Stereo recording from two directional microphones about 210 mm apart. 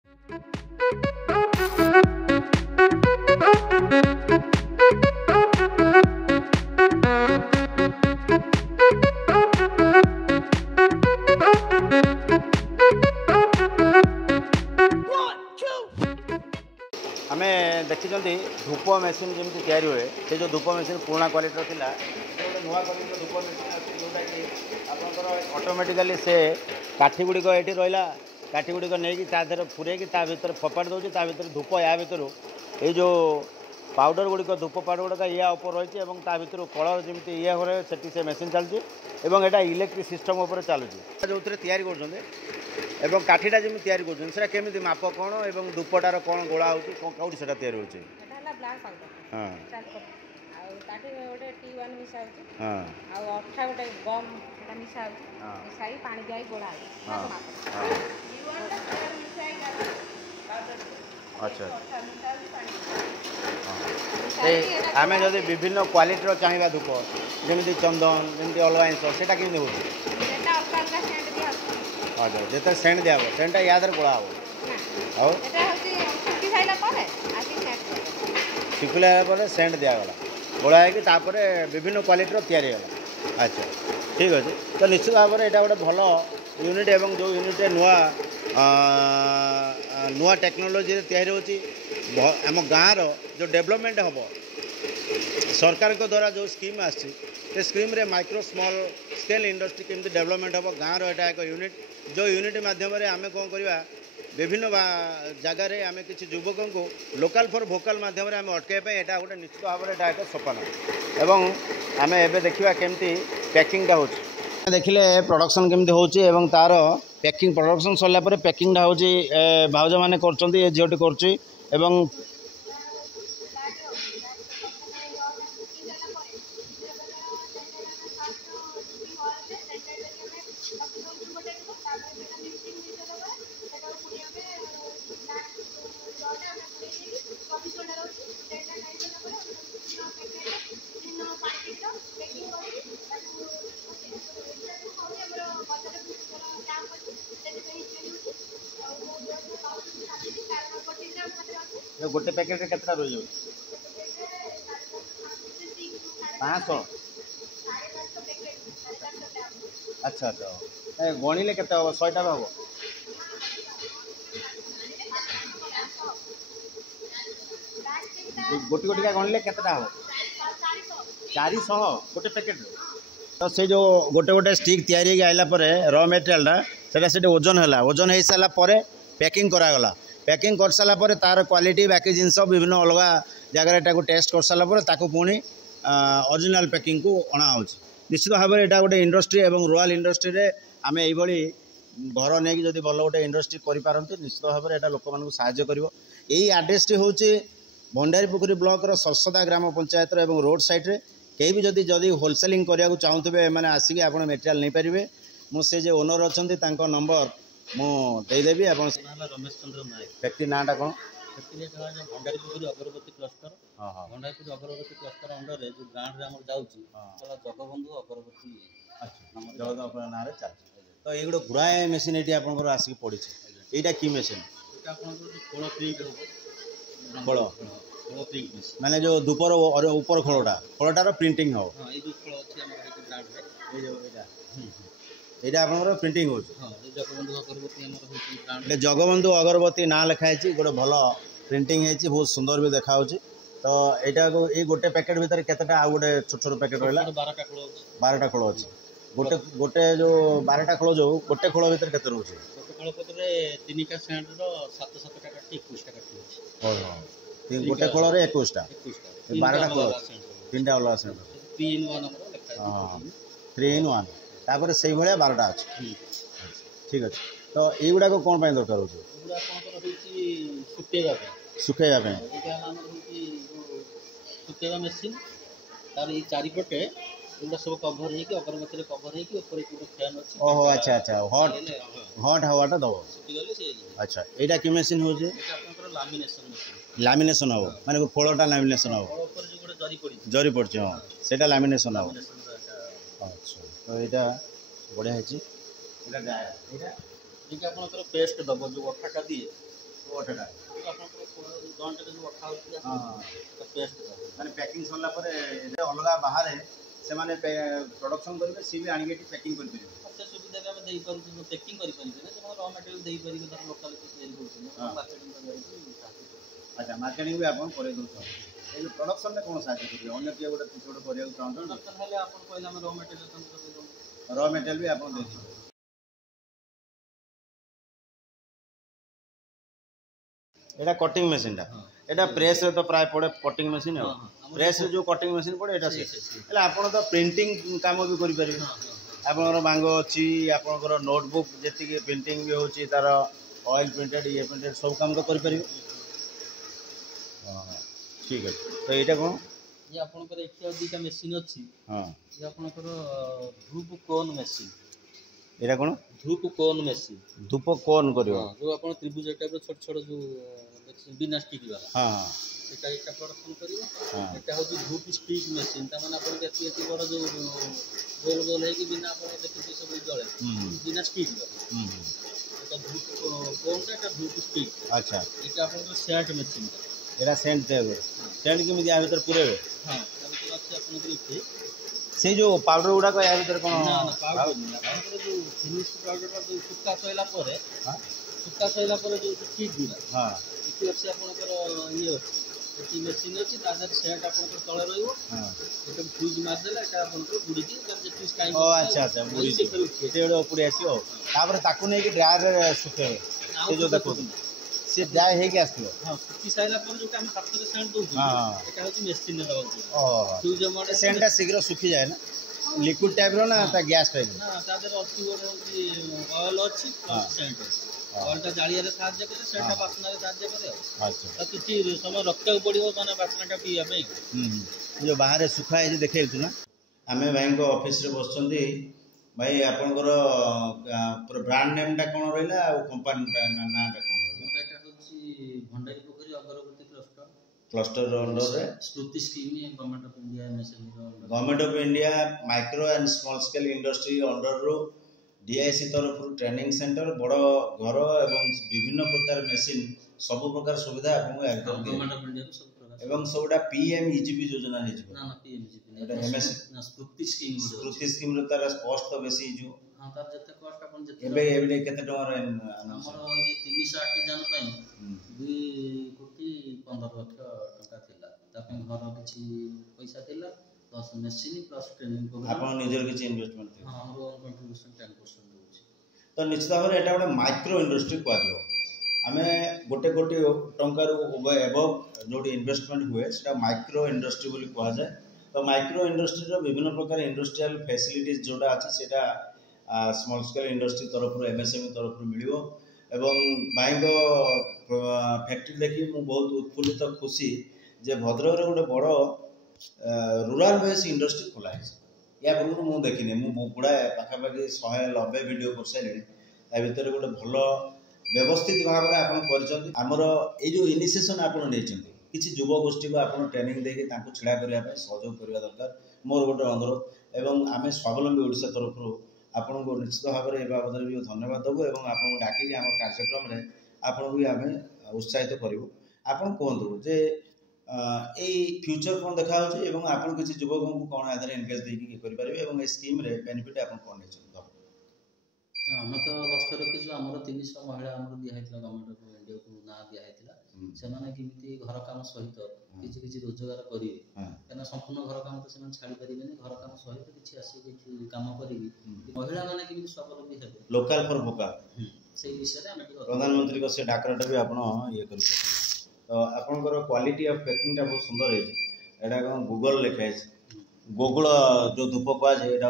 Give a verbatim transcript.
आमे देखी धूप मेसीन जमी तैयारी हुए से जो धूप मेसीन पुराना क्वालिटी थिला नुआ क्वालिटी धूप मेसीन अच्छी जोटा कि आपंकर ऑटोमेटिकली से काठी गुड़िक ये रहा काठी गुड़िक नहीं तार पूरे भर फोपाड़ दूसरी भर धूप या भर ये जो पाउडर गुड़िक धूप पाउडर गुड़ाक या उपर रही है भर कलर जमी ये हो रही से मेसीन चलती है इलेक्ट्रिक सिस्टम उपर चलुची जो तैयारी कर काठीटा जमी तैयारी कर केमी माप कौन और धूपटार कौन गोला हो कौटी से तैयारी हो अच्छा आम जब विभिन्न क्वालिटी चाहिए धूप जमी चंदन जमी अलग जिन से कमी हो अच्छा जिते सेंट दिया सेंटा या गोला हो शिखला सेंट दिगला गोला हो विभिन्न क्वालिटी तैयारी गला अच्छा ठीक अच्छे तो निश्चित भाव में यहाँ गोटे भल यूनिट एवं जो यूनिट नुआ नुआ टेक्नोलोजी तैयारी होची आम गाँव जो डेवलपमेंट हम सरकार को द्वारा जो स्कीम आसी स्कीम रे माइक्रो स्मॉल स्केल इंडस्ट्री केमती डेवलपमेंट हम गाँव रहा एक यूनिट जो यूनिट माध्यम आम कौन करवा विभिन्न जगार आम किसी युवक को लोकल फॉर भोकल माध्यम आम अटकाई यहाँ गोटे निश्चित भाव में एक सोपान एवं आम एवं देखा केमती पैकिंगटा हो देखिले प्रोडक्शन केमती हो तार पैकिंग प्रोडक्शन सरला पैकिंगटा हो भाउज मैंने कर झीटी कर गोटे पैकेट केतना रही जाए पाँच सौ अच्छा अच्छा गणिले के शहेटा हम गोटी गोटिका गणिले केतना हम चार सौ गोटे पैकेट तो से जो गोटे गोटे स्टिक तैयारी आइला र मेटेरियालटा से ओजन है ओजन हो सारापर पैकिंग करागला पैकिंग कर सारापर तार क्वालिटी बाकी जिनस विभिन्न अलग जगह टेस्ट कर सारापर पुणी ओरिजिनल पैकिंग को अणा हो निश्चित भाव में यहाँ गोटे इंडस्ट्री एवं रूराल इंडस्ट्री रे आम यही घर नहीं जब भल गोटे इंडस्ट्री करपारती निश्चित भाव में यहाँ लोक मान साहाय्य कर आड्रेस टी हूँ भंडारीपोखरी ब्लॉक सरसदा ग्राम पंचायत एवं रोड साइड रे कहीं भी जदि जदि होलसेलिंग करने चाहूबे मैंने आसिक आप मेटेरियाल नहीं पारे मुझे जो ओनर अच्छा नंबर मुदेदेवी रमेश चंद्र नायक फैक्ट्री नाटा कौन फैक्ट्री भंडारीपोखरी अगरबत्ती क्लस्टर हाँ हाँ भंडारीपोखरी अगरबत्ती क्लस्टर अंडर जो ब्रांड रे हमर जाउची जगबंधु अगरबत्ती अच्छा जगबंधु ना रे चल तो ये गोटे गुड़ाए मेसीन ये आपंकर आसिक पड़ी यहाँ कि मेसीन खोल प्रिंट हम खोल खोल प्रिंट माने जो धूपर ऊपर खोलटा खोलटार प्रिंटिंग हो हां ये जो खोल अछि हमर ब्रांड रे ये जो एटा यहाँ आप प्रिंटिंग हो जगबंधु अगरबत्ती ना लिखाई गोटे भल प्रिंटिंग है बहुत सुंदर भी देखा तो यहाँ को ये गोटे पैकेट भितर केतेटा आ गोटे छोट छोट पैकेट रहा बारटा खोल अच्छे गोटे गोटे जो बारटा खोल जो गोटे खोल भितर केते रोचे गोटे खोल तीन का सेंट सात सात काटी इक्कीस टा काटी गोटे खोल इक्कीस बारटा खोल तीन टा अलग सेंट थ्री इन वन हाँ थ्री इन वन तापर से भाया बारटा अच्छे ठीक अच्छे तो युवा कौन दरकार हो सुखेगा सुखेगा मेसीन तार चारिपटे एगुड़ा सब कभर हो अगरबत्ती कभर हो फैन अच्छे ओहो अच्छा अच्छा हट हट हवाटा दब अच्छा यहाँ कि मेसीन हो लामिनेशन हम माने खोलटा लामिनेशन हम जरी पड़ी हाँ से लामिनेशन हम अच्छा तो यहाँ बढ़िया है ठीक आपनकर पेस्ट दबो जो अठाटा दिए वो अठाटा ठीक आपनकर जॉइंट जो अठा होती है हां तो पेस्ट दबो माने पैकिंग सरला पर जे अलगा बाहर से माने प्रोडक्शन करिवे सी भी आनी के पैकिंग कर परिबे से सुविधा भी हम देई परु पैकिंग करि परिबे ना जो रॉ मटेरियल देई परिबे तर लोकल के तैयारी करछन मार्केटिंग कर अच्छा मार्केटिंग भी आपन करे दो ए प्रोडक्शन में कोन साथी करियो अन्य के गोटे छोटो करियो चाहन प्रोडक्शन हेले आपन कहला हम रॉ मटेरियल तंत्र रॉ मटेरियल भी आपन दे दियो एटा कटिंग मशीन टा एटा प्रेस रे तो प्राय पड़े कटिंग मशीन है प्रेस रे जो कटिंग मशीन पड़े एटा से एला आपन तो प्रिंटिंग काम भी करि परिबे आपनर बांगो अछि आपनकर नोटबुक जेति के प्रिंटिंग भी होछि तार ऑयल प्रिंटेड ये प्रिंटेड सब काम तो करि परिबे हां ठीक है तो एटा कोन ये आपनकर एखिया दुटा मशीन अछि हां ये आपनकर धूप कोन मशीन एटा कोन धूप कोन मशीन धूप कोन करियो जो आपन त्रिभुज टाइप छोट छोट जो बिना स्टिक वाला हां सेटा एटा प्रोडक्शन करियो एटा हो धूप स्टिक मशीन त माने आपन के एति बड़ जो गोल गोल है कि बिना आपन देखि सब जळे बिना स्टिक वाला एटा धूप कोन सा एटा धूप स्टिक अच्छा एटा आपन सेट मशीन एटा सेंट देबे सेंट के मिया भीतर पुरेबे हां तब तो अच्छे आपन के से जो पाउडर उडा को या भीतर कोन ना ना पाउडर नहीं आपन जो फिनिश पाउडर जो सुक्का सइला परे हां सुक्का सइला परे जो स्टिक गुला हां इति अच्छे आपन ये एटी मशीन अछि तादर सेट आपन तळे रहइबो हां एटा फ्यूज मार देला एटा आपन गुडी की जब जेति स्काई ओ अच्छा अच्छा गुडी एटेडो ऊपर आसीओ तापर ताकू नै कि ड्रायर रे सुखे से जो देखो से ड्राई हे के आस्तियो हां सुखी साइला पर जो हम हाथ रे सेंट दउ हां एटा होची मशीन रे दउ ओ फ्यूज मोड सेंट शीघ्र सुखी जाए ना लिक्विड टाइप रो ना ता गैस टाइप ना तादर अति बड़ होची ऑयल अछि सेंट ऑयल ता जालिया रे साहाय्य करे सेंट बासना रे साहाय्य करे अच्छा तो किछि समय रखते पड़िबो माने बासनाटा पिया पे हम जो बाहर सुखाए जे देखे छु ना हमें भाई को ऑफिस रे बसचंदी भाई आपनकर ब्रांड नेम टा कोन रहला और कंपनी टा नाम टा कोन रहला एटा होची भंडारी पोखरी अगरबत्ती क्लस्टर क्लस्टर अंडर रे स्मृति scheme government of India MSME government of India micro and small scale industry under row DIC तरफ ट्रेनिंग सेंटर बड़ घर एवं विभिन्न प्रकार मशीन सब प्रकार सुविधा आपको गवर्नमेंट ऑफ इंडिया सब प्रकार एवं सबटा पीएमईजीपी योजना है ना ना पीएमईजीपी एटा एमएस ना स्मृति स्कीम स्मृति स्कीम रे तार कॉस्ट तो बेसी जो हां तार जते कॉस्ट अपन जते एबे एबे केते टका रे हमर ये तीन सौ आठ जन पई दो कोटी पंद्रह लाख टका थिला तापे घर किछि पैसा थिला plus machine plus training programme अपन निजर किछि इन्वेस्टमेंट हां हमरो कंट्रीब्यूशन दस परसेंट होछि तो निश्चित भाव एटा बडा माइक्रो इंडस्ट्री को आजो हमें गोटे गोटे टंका रो एबव जोटी इन्वेस्टमेंट हुए सेटा माइक्रो इंडस्ट्री बोली कहा जाए तो माइक्रो इंडस्ट्री रो विभिन्न प्रकार इंडस्ट्रियल फैसिलिटीज जोटा अछि सेटा स्मॉल स्केल इंडस्ट्री तरफ रो एमएसएमई तरफ रो मिलियो एवं बाइंगो फैक्ट्री देखि मु बहुत उत्फुल्लित खुशी जे भद्रक रे गोटे बड़ रूरल बेस इंडस्ट्री खोला है या पूर्व मु देखिने मु गुड़ा पाखापाखि सौ नब्बे वीडियो कर सारे या भीतर गोटे भल व्यवस्थित भाव में आप आमर जो इनिशिएशन आपड़ नहीं किसी युव गोष्ठी को आप ट्रेनिंग देके छिड़ा करने सहयोग करने दरकार मोर गोटे अनुरोध एवं आम स्वावलंबी ओडिशा तरफ आपन को निश्चित भाव में बाबद भी धन्यवाद देवु और आपको डाकिक आम कार्यक्रम में आपन भी आम उत्साहित करूँ आपन कहतु जे फ्यूचर कौन देखा आप किसी युवक को कौन आधार एनगेज देकी करें स्कीम रे बेनिफिट आप कौन आम तो लक्ष्य रखी आम तीन सौ महिला दिखाई गवर्नमेंट ऑफ इंडिया को ना दिखाई से किमी घर कम सहित किसी किसी रोजगार करेंगे क्या संपूर्ण घर कम तो छाड़ी पारे घर कम सहित किसी आसिक कम करी महिला मैंने कि स्वावलंबी हे लोकल फॉर वोकल से विषय में प्रधानमंत्री को से डाकराटा भी आप ये कर तो आपनकर क्वालिटी ऑफ पैकिंग टा बहुत सुंदर है एटा गूगल लिखा है गोकुल जो धूप कह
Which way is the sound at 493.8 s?
40° left (ahead or behind).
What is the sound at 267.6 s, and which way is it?
Speech, 45° right (ahead or behind).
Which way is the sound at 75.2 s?
50° right (ahead or behind).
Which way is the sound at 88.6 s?
50° right (ahead or behind).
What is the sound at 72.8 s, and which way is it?
Speech, 55° right (ahead or behind).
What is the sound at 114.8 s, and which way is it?
Speech, 20° left (ahead or behind).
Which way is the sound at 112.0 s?
20° right (ahead or behind).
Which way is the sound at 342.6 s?
15° right (ahead or behind).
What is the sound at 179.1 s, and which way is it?
A man's voice, 55° right (ahead or behind).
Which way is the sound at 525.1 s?
40° left (ahead or behind).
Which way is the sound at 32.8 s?
5° left (ahead or behind).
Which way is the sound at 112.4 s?
30° right (ahead or behind).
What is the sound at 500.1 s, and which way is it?
A man's voice, 40° left (ahead or behind).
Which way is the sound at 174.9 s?
50° right (ahead or behind).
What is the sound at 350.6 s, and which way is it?
Speech, 30° right (ahead or behind).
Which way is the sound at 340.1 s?
45° right (ahead or behind).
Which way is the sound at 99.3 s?
55° right (ahead or behind).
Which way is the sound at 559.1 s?
40° left (ahead or behind).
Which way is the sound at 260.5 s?
45° right (ahead or behind).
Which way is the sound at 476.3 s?
40° left (ahead or behind).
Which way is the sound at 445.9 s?
40° left (ahead or behind).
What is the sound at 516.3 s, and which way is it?
Speech, 45° left (ahead or behind).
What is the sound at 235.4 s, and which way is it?
Speech, 55° right (ahead or behind).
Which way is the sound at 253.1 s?
Centre (ahead or behind).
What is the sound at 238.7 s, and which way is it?
Speech, 50° right (ahead or behind).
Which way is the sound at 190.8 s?
25° right (ahead or behind).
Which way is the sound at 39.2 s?
10° right (ahead or behind).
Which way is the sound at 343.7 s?
45° right (ahead or behind).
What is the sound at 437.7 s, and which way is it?
A man's voice, 40° left (ahead or behind).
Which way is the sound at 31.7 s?
40° right (ahead or behind).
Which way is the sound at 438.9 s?
15° left (ahead or behind).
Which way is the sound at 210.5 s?
10° right (ahead or behind).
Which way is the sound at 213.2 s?
5° left (ahead or behind).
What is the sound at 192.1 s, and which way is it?
A man's voice, 50° right (ahead or behind).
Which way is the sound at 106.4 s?
55° right (ahead or behind).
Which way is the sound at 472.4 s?
40° left (ahead or behind).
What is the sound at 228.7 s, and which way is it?
A man's voice, 50° right (ahead or behind).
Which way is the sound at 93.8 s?
55° right (ahead or behind).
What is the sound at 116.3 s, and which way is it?
Speech, 15° left (ahead or behind).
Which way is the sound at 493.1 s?
40° left (ahead or behind).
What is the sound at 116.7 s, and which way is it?
Speech, 35° left (ahead or behind).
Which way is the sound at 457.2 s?
15° left (ahead or behind).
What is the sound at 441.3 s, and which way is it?
A man's voice, 40° left (ahead or behind).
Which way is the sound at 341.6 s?
40° right (ahead or behind).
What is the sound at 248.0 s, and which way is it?
Speech, 45° right (ahead or behind).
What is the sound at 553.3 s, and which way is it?
A man's voice, 40° left (ahead or behind).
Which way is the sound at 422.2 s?
30° right (ahead or behind).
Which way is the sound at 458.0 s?
40° left (ahead or behind).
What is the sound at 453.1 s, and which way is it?
A man's voice, 40° left (ahead or behind).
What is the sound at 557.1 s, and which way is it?
A man's voice, 40° left (ahead or behind).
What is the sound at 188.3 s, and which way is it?
A man's voice, 50° right (ahead or behind).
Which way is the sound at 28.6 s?
Centre (ahead or behind).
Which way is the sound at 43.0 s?
45° right (ahead or behind).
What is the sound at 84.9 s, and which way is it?
Speech, 50° right (ahead or behind).